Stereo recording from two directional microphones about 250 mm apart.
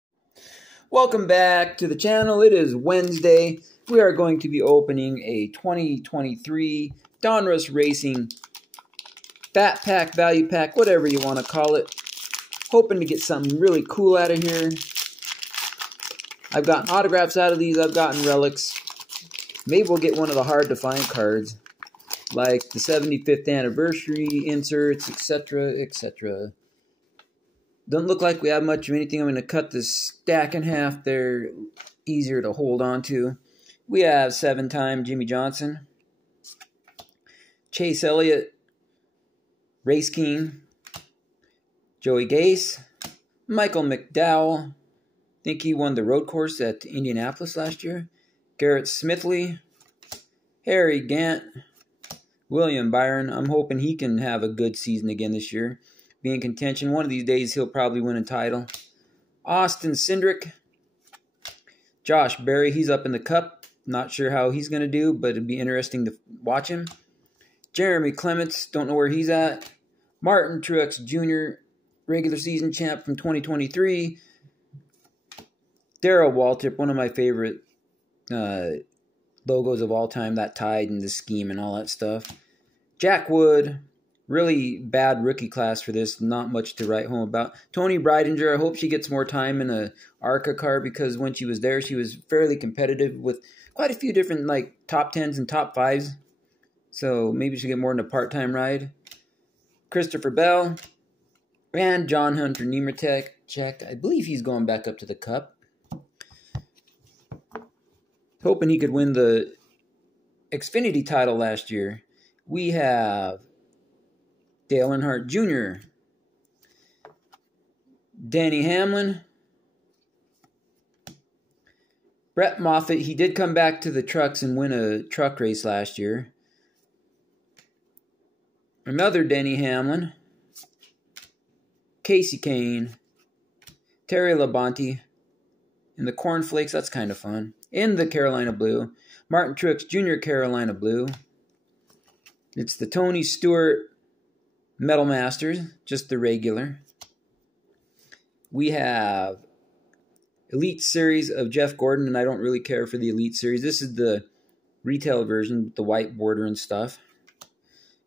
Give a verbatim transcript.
Welcome back to the channel. It is Wednesday. We are going to be opening a twenty twenty-three Donruss Racing Fat Pack, Value Pack, whatever you want to call it. Hoping to get something really cool out of here. I've gotten autographs out of these. I've gotten relics. Maybe we'll get one of the hard-to-find cards, like the seventy-fifth anniversary inserts, et cetera, et cetera. Doesn't look like we have much of anything. I'm going to cut this stack in half. They're easier to hold on to. We have seven-time Jimmie Johnson, Chase Elliott, Race King, Joey Gase, Michael McDowell. I think he won the road course at Indianapolis last year. Garrett Smithley, Harry Gant, William Byron. I'm hoping he can have a good season again this year. Be in contention. One of these days, he'll probably win a title. Austin Cindric. Josh Berry. He's up in the Cup. Not sure how he's going to do, but it'd be interesting to watch him. Jeremy Clements. Don't know where he's at. Martin Truex Junior Regular season champ from twenty twenty-three. Darrell Waltrip. One of my favorite uh, logos of all time. That Tide and the scheme and all that stuff. Jack Wood. Really bad rookie class for this. Not much to write home about. Tony Breidinger, I hope she gets more time in a ARCA car, because when she was there, she was fairly competitive with quite a few different like top tens and top fives. So maybe she'll get more in a part-time ride. Christopher Bell. And John Hunter Nemechek. Check. I believe he's going back up to the Cup. Hoping he could win the Xfinity title last year. We have Dale Earnhardt Junior Danny Hamlin. Brett Moffitt. He did come back to the trucks and win a truck race last year. Another Denny Hamlin. Casey Kane. Terry Labonte. In the Cornflakes. That's kind of fun. In the Carolina Blue. Martin Truex Junior Carolina Blue. It's the Tony Stewart Metal Masters, just the regular. We have Elite Series of Jeff Gordon, and I don't really care for the Elite Series. This is the retail version, the white border and stuff.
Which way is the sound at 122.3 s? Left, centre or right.
Centre.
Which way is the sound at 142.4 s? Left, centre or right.
Centre.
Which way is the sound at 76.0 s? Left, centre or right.
Centre.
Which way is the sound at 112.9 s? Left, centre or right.
Centre.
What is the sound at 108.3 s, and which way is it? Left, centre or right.
Speech, centre.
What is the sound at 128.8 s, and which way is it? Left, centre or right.
Speech, centre.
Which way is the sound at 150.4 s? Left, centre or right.
Centre.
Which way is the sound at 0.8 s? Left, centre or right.
Centre.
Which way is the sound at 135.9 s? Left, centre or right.
Centre.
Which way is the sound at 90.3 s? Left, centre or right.
Centre.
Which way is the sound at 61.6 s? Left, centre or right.
Centre.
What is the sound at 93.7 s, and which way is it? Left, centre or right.
Speech, centre.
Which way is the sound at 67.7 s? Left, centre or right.
Centre.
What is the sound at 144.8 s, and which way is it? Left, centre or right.
Speech, centre.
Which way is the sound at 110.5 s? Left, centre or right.
Centre.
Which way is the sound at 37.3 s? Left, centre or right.
Centre.